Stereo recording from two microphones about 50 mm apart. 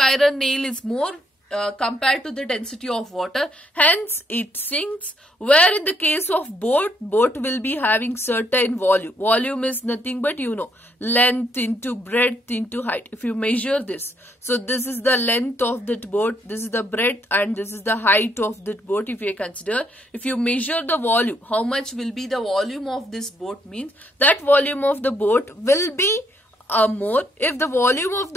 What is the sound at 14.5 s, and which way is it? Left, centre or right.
Speech, left.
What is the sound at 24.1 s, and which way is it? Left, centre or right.
Speech, left.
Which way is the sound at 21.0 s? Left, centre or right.
Left.